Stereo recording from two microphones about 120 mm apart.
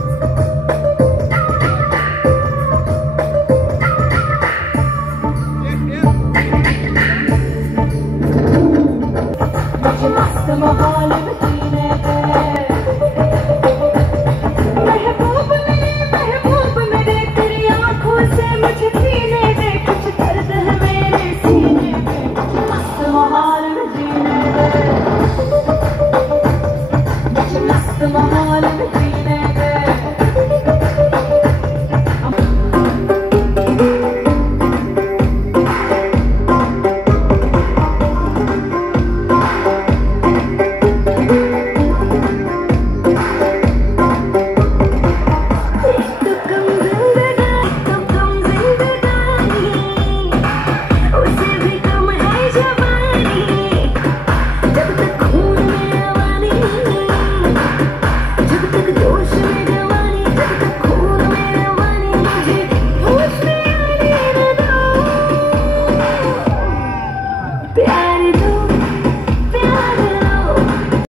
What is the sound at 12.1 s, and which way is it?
Music, 20° right (ahead or behind).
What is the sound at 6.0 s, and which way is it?
Music, 25° right (ahead or behind).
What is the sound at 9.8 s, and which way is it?
Music, 20° right (ahead or behind).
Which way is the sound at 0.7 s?
25° right (ahead or behind).